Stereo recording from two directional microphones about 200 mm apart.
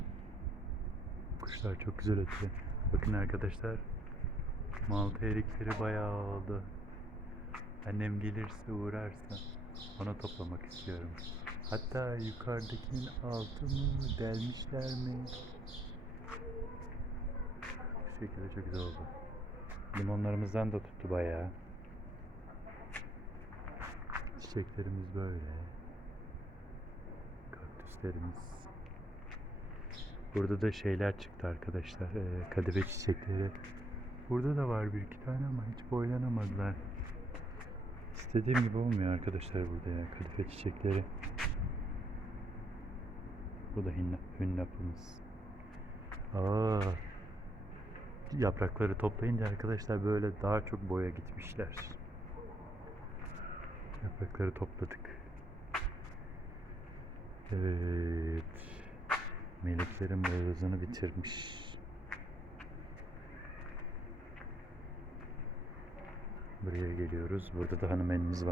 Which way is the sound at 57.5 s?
25° right (ahead or behind).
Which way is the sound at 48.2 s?
15° right (ahead or behind).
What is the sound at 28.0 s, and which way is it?
Speech, 15° right (ahead or behind).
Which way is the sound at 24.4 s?
20° right (ahead or behind).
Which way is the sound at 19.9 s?
10° right (ahead or behind).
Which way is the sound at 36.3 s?
Centre (ahead or behind).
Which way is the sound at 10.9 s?
10° right (ahead or behind).